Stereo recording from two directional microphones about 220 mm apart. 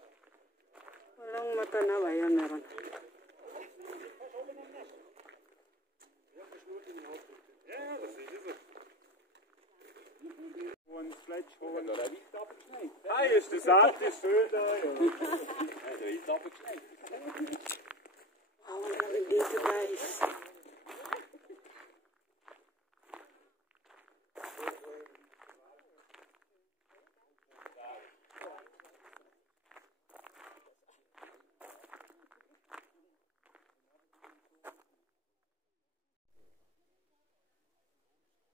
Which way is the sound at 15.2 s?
30° left (ahead or behind).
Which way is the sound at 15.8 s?
40° left (ahead or behind).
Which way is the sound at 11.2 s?
55° left (ahead or behind).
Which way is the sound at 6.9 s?
50° right (ahead or behind).